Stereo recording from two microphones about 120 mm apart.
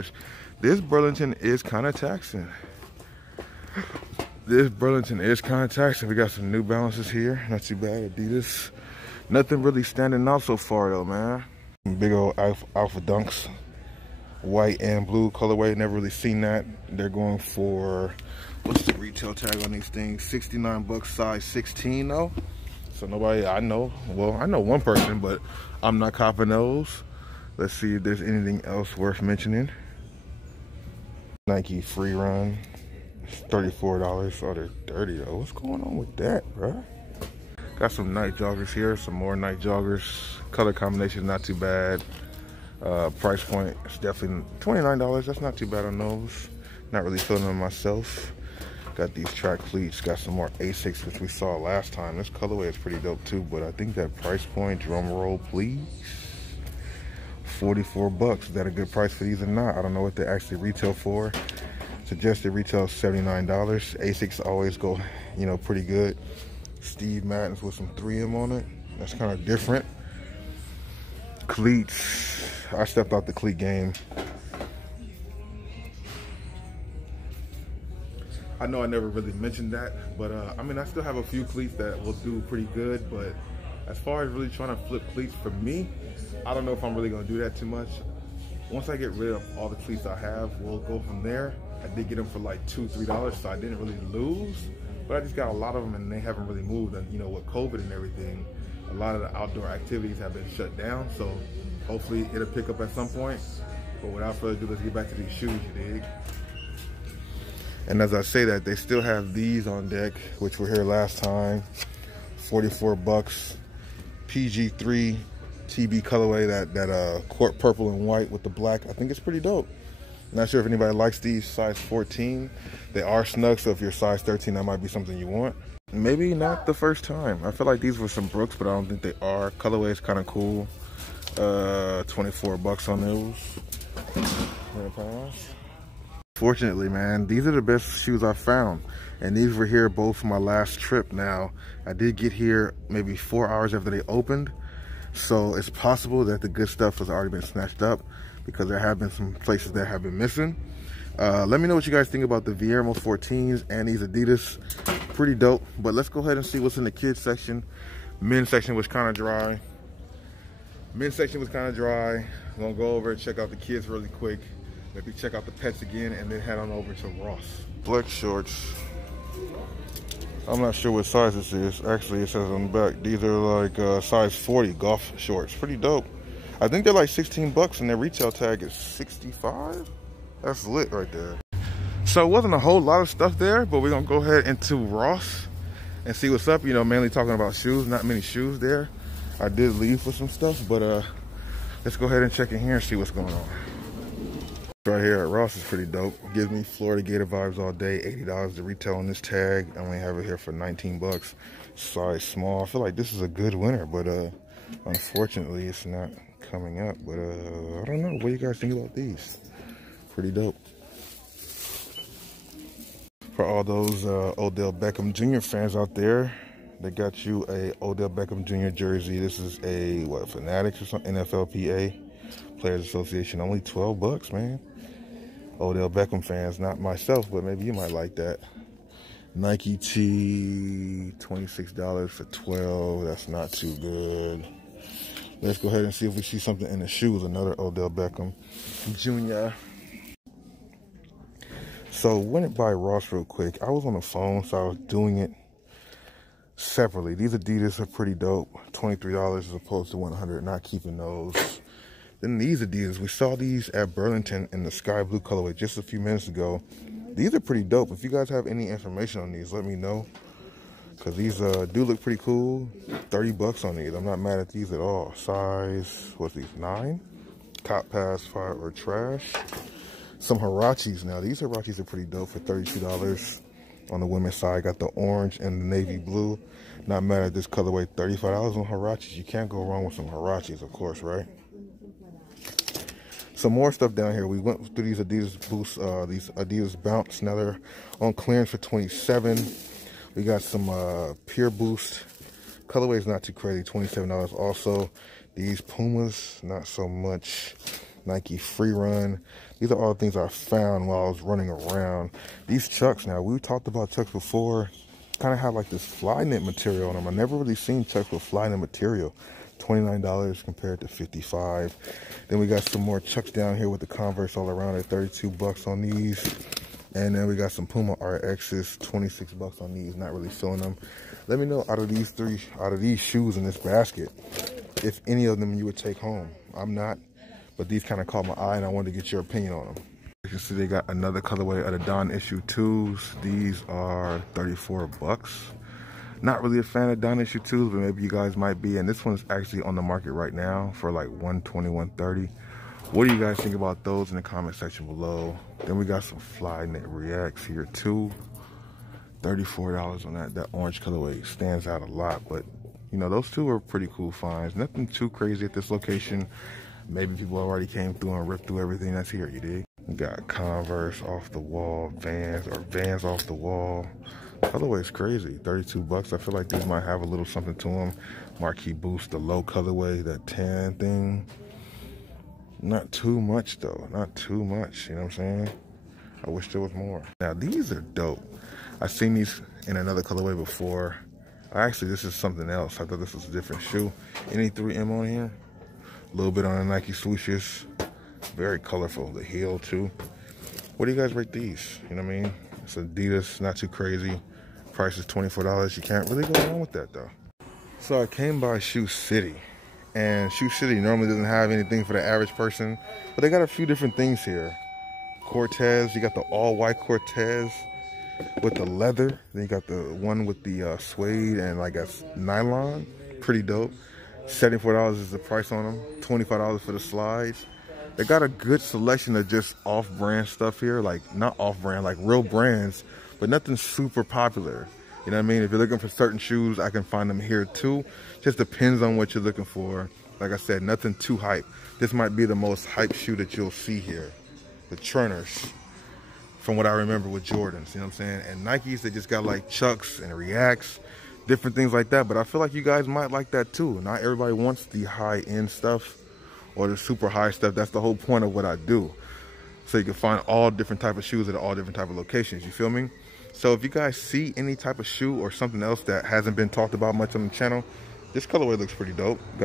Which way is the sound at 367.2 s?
20° left (ahead or behind).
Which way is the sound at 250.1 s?
25° left (ahead or behind).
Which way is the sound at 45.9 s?
10° left (ahead or behind).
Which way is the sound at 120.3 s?
35° left (ahead or behind).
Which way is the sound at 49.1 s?
10° left (ahead or behind).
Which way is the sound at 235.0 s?
75° left (ahead or behind).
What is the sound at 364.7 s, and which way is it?
Speech, 30° left (ahead or behind).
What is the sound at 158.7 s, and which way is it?
Speech, 15° left (ahead or behind).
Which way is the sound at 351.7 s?
15° left (ahead or behind).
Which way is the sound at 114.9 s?
5° left (ahead or behind).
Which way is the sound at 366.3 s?
35° left (ahead or behind).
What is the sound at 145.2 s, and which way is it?
Speech, 30° left (ahead or behind).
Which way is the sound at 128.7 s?
10° left (ahead or behind).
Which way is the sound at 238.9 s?
30° left (ahead or behind).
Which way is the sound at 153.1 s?
25° left (ahead or behind).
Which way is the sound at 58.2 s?
20° left (ahead or behind).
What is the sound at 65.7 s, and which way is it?
Speech, 5° left (ahead or behind).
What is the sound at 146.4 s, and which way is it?
Speech, 15° left (ahead or behind).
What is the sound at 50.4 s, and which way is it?
Speech, 15° left (ahead or behind).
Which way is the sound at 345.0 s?
35° left (ahead or behind).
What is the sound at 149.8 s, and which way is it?
Speech, 10° left (ahead or behind).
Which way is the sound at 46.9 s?
5° right (ahead or behind).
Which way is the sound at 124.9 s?
Centre (ahead or behind).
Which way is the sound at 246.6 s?
20° left (ahead or behind).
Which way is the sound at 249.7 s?
40° left (ahead or behind).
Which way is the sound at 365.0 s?
50° left (ahead or behind).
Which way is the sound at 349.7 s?
15° left (ahead or behind).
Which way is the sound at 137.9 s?
25° left (ahead or behind).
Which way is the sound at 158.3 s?
5° left (ahead or behind).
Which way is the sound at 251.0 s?
10° left (ahead or behind).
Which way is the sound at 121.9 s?
5° right (ahead or behind).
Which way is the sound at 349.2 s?
40° left (ahead or behind).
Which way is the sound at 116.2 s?
15° left (ahead or behind).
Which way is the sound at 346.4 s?
20° left (ahead or behind).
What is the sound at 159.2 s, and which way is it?
Speech, 35° left (ahead or behind).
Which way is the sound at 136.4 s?
10° left (ahead or behind).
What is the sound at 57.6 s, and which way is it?
Speech, centre (ahead or behind).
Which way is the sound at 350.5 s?
50° left (ahead or behind).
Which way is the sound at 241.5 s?
20° left (ahead or behind).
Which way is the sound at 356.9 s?
45° left (ahead or behind).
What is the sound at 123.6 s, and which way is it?
Speech, 20° left (ahead or behind).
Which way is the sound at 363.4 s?
10° left (ahead or behind).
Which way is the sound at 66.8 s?
15° left (ahead or behind).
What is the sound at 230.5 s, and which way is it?
Speech, 30° left (ahead or behind).